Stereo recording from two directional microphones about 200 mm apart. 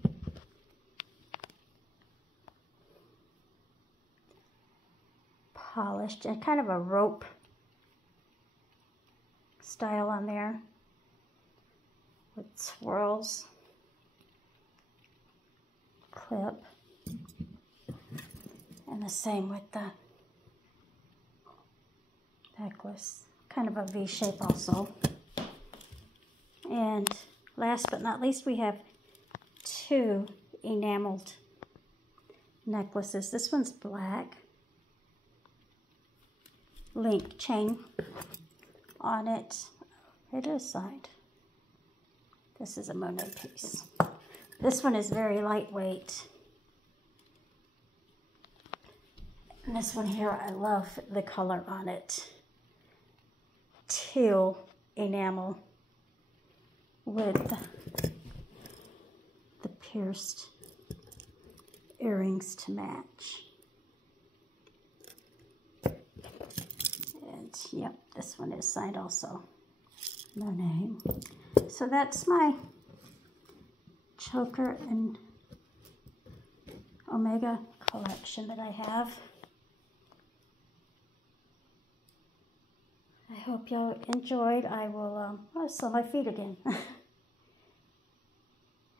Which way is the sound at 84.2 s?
20° left (ahead or behind).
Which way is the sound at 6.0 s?
5° left (ahead or behind).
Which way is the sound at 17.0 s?
5° left (ahead or behind).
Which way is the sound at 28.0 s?
5° right (ahead or behind).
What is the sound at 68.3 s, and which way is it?
Speech, 5° right (ahead or behind).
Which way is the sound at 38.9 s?
10° left (ahead or behind).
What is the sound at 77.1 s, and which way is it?
A woman's voice, 5° left (ahead or behind).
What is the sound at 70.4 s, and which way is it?
A woman's voice, 5° left (ahead or behind).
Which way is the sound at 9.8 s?
Centre (ahead or behind).